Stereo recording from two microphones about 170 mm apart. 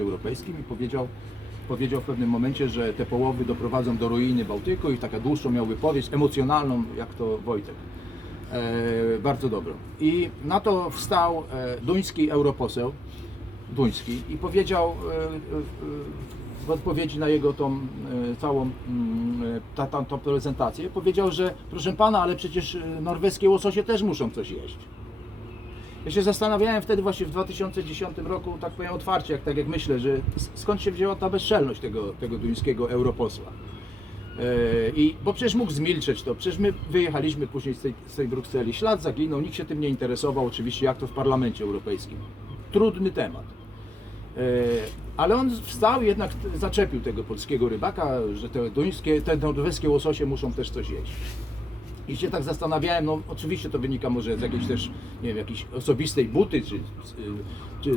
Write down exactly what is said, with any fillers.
Europejskim i powiedział, powiedział w pewnym momencie, że te połowy doprowadzą do ruiny Bałtyku i taka dłuższą miał wypowiedź, emocjonalną, jak to Wojtek. E, bardzo dobrą. I na to wstał e, duński europoseł, duński, i powiedział e, e, w odpowiedzi na jego tą e, całą ta, ta, tą prezentację, powiedział, że proszę pana, ale przecież norweskie łososie też muszą coś jeść. Ja się zastanawiałem wtedy właśnie w dwa tysiące dziesiątym roku, tak powiem otwarcie, jak, tak jak myślę, że skąd się wzięła ta bezczelność tego, tego duńskiego europosła. I, bo przecież mógł zmilczeć to, przecież my wyjechaliśmy później z tej, z tej Brukseli, ślad zaginął, nikt się tym nie interesował oczywiście, jak to w Parlamencie Europejskim. Trudny temat. Ale on wstał i jednak zaczepił tego polskiego rybaka, że te duńskie, te norweskie łososie muszą też coś jeść. I się tak zastanawiałem, no oczywiście to wynika może z jakiejś też, nie wiem, jakiejś osobistej buty, czy, czy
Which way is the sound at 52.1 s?
10° left (ahead or behind).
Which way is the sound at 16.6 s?
15° left (ahead or behind).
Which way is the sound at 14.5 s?
15° left (ahead or behind).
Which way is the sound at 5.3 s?
15° left (ahead or behind).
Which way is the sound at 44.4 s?
15° left (ahead or behind).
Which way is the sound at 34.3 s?
10° left (ahead or behind).